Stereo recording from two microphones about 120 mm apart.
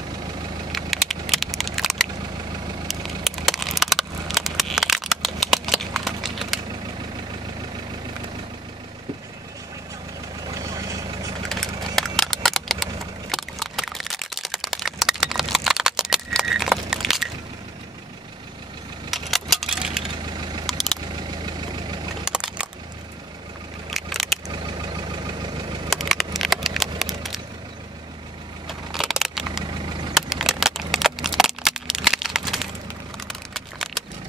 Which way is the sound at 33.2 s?
Centre (ahead or behind).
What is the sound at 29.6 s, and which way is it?
Vehicle, 40° right (ahead or behind).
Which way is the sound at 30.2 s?
Centre (ahead or behind).